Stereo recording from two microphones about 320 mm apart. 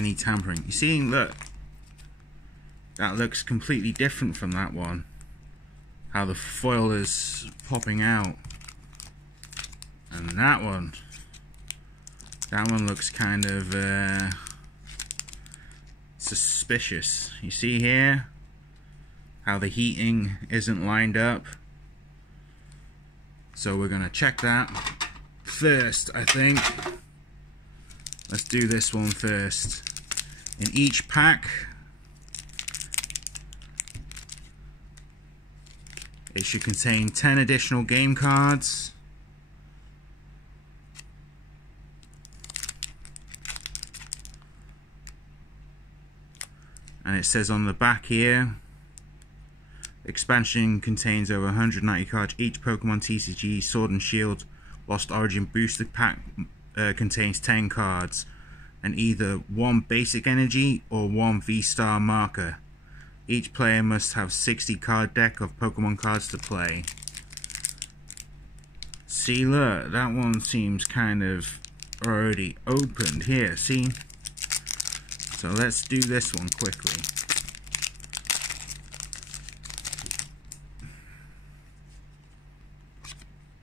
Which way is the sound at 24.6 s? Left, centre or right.
Centre.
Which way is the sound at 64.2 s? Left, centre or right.
Centre.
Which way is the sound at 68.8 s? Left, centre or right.
Centre.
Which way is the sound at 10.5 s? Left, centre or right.
Centre.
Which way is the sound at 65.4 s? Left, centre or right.
Left.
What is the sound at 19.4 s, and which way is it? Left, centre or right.
Speech, centre.